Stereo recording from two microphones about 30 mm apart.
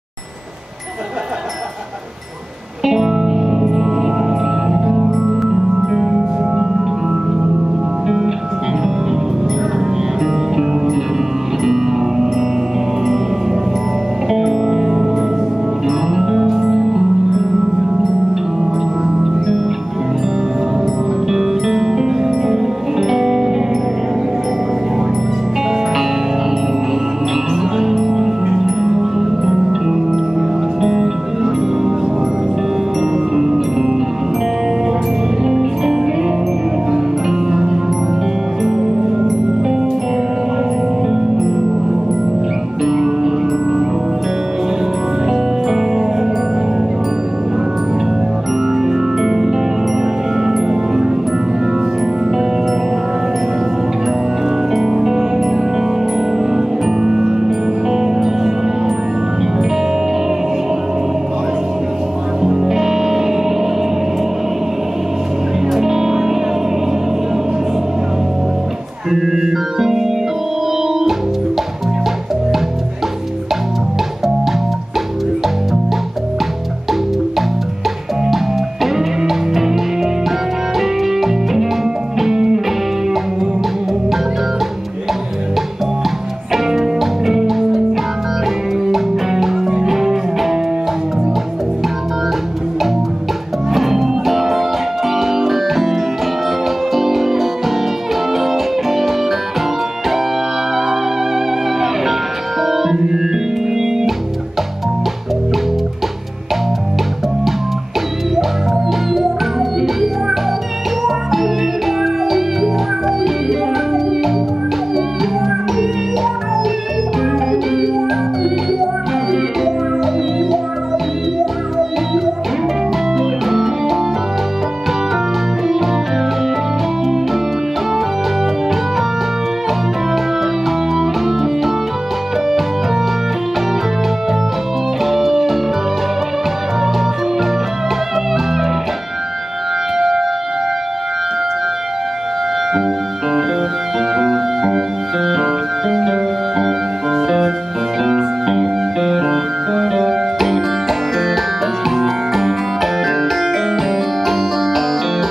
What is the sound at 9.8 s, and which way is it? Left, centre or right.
Music, centre.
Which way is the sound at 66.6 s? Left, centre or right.
Centre.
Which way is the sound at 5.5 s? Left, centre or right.
Centre.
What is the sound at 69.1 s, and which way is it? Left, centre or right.
Organ, centre.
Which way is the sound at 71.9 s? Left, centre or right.
Centre.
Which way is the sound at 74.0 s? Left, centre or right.
Centre.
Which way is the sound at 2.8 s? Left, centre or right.
Centre.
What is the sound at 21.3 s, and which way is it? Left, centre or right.
Music, centre.